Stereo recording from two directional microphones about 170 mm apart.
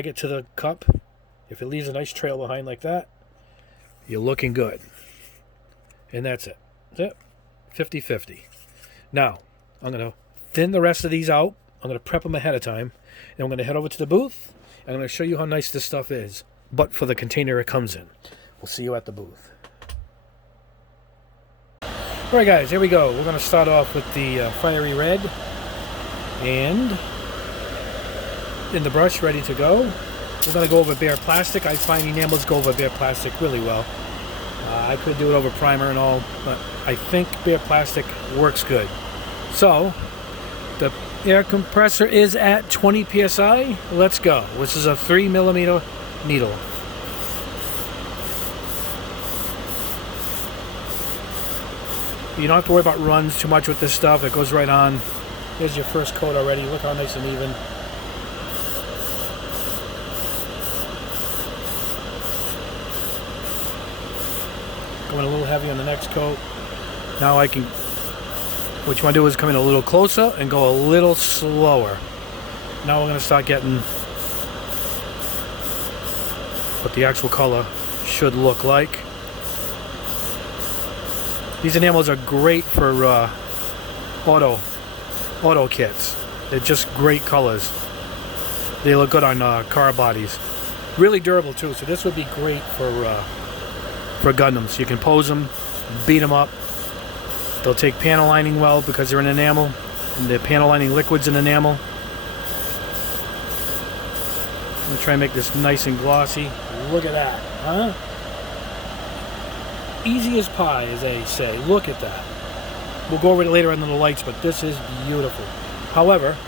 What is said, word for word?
it to the cup, if it leaves a nice trail behind like that, you're looking good. And that's it. That's it. fifty fifty. Now, I'm going to thin the rest of these out. I'm going to prep them ahead of time. And I'm going to head over to the booth. And I'm going to show you how nice this stuff is, but for the container it comes in. We'll see you at the booth. All right, guys, here we go. We're going to start off with the uh, fiery red. And in the brush, ready to go. We're going to go over bare plastic. I find enamels go over bare plastic really well. Uh, I could do it over primer and all, but I think bare plastic works good. So, the air compressor is at twenty P S I. Let's go. This is a three millimeter needle. You don't have to worry about runs too much with this stuff. It goes right on. Here's your first coat already. Look how nice and even. Going a little heavy on the next coat. Now I can, what you want to do is come in a little closer and go a little slower. Now we're going to start getting what the actual color should look like. These enamels are great for uh, auto auto kits. They're just great colors. They look good on uh, car bodies. Really durable too, so this would be great for uh, for Gundams. You can pose them, beat them up. They'll take panel lining well because they're in enamel, and the panel lining liquid's in enamel. I'm going to try and make this nice and glossy. Look at that, huh? Easy as pie, as they say. Look at that. We'll go over it later under the lights, but this is beautiful. However,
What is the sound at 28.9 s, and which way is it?
Speech, 70° left (ahead or behind).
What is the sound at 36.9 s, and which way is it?
Speech, 50° left (ahead or behind).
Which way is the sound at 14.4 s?
90° left.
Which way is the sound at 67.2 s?
90° left.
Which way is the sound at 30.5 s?
75° left (ahead or behind).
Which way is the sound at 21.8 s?
Centre (ahead or behind).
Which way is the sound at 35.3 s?
70° left (ahead or behind).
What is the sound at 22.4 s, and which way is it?
Speech, 60° left (ahead or behind).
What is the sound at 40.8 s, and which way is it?
Speech, 80° left.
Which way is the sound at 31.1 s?
50° left (ahead or behind).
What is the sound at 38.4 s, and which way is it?
Speech, 85° left.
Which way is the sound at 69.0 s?
90° left.